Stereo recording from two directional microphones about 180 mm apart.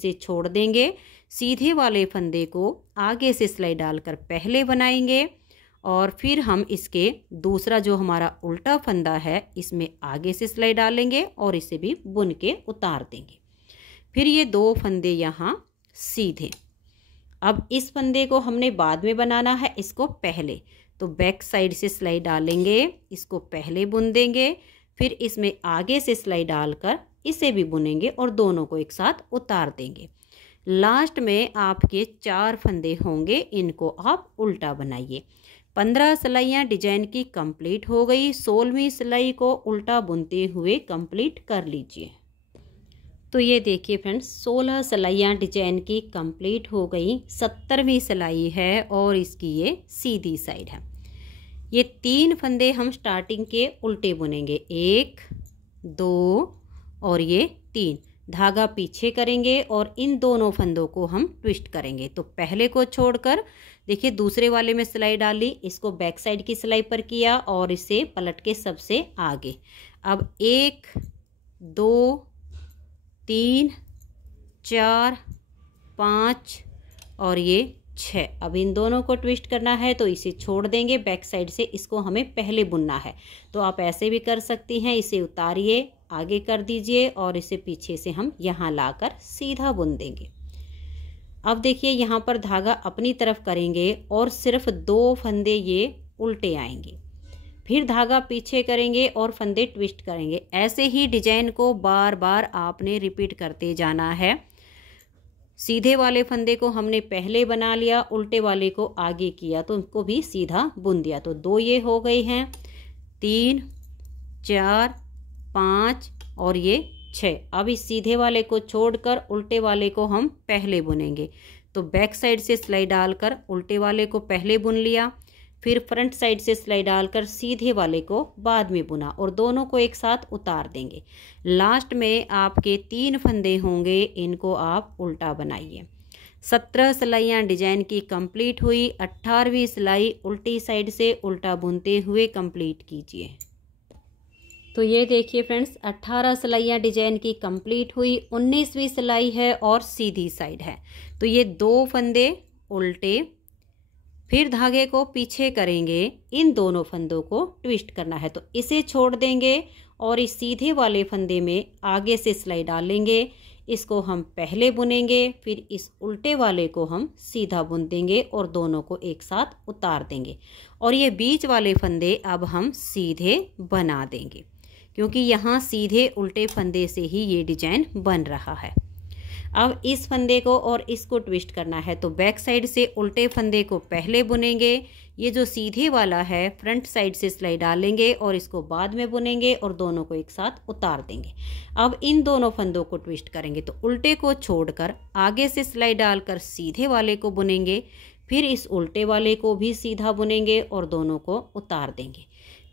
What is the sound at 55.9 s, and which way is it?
Speech, 50° left (ahead or behind).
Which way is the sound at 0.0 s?
35° left (ahead or behind).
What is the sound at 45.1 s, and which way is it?
Speech, 35° left (ahead or behind).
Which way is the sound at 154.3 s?
50° left (ahead or behind).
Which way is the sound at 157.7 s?
35° left (ahead or behind).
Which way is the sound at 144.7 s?
25° left (ahead or behind).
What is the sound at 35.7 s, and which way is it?
A woman's voice, 50° left (ahead or behind).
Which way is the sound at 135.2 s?
35° left (ahead or behind).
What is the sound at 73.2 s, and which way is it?
Speech, 50° left (ahead or behind).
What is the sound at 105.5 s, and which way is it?
A woman's voice, 50° left (ahead or behind).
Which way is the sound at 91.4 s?
35° left (ahead or behind).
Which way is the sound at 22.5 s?
50° left (ahead or behind).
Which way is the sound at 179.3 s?
40° left (ahead or behind).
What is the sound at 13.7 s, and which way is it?
A woman's voice, 50° left (ahead or behind).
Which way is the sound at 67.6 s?
35° left (ahead or behind).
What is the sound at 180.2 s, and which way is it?
Speech, 35° left (ahead or behind).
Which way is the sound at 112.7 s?
50° left (ahead or behind).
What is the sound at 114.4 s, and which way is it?
A woman's voice, 50° left (ahead or behind).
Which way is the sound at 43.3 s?
45° left (ahead or behind).